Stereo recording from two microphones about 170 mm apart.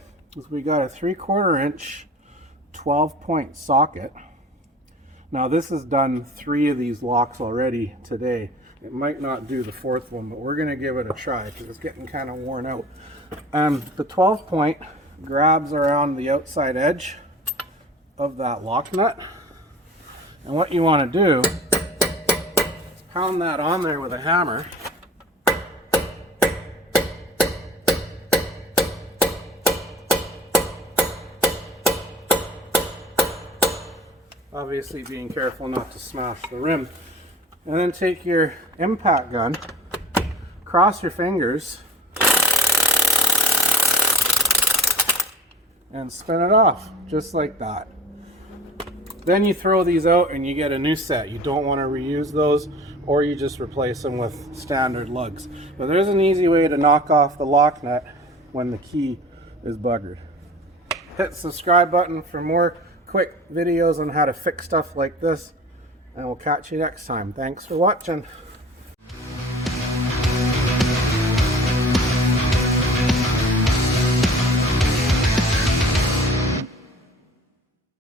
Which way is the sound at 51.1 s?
20° right (ahead or behind).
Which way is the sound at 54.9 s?
35° right (ahead or behind).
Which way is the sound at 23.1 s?
35° right (ahead or behind).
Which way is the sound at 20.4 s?
35° right (ahead or behind).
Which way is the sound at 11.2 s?
55° right (ahead or behind).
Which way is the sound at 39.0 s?
35° right (ahead or behind).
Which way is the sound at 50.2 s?
45° right (ahead or behind).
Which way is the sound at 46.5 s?
40° right (ahead or behind).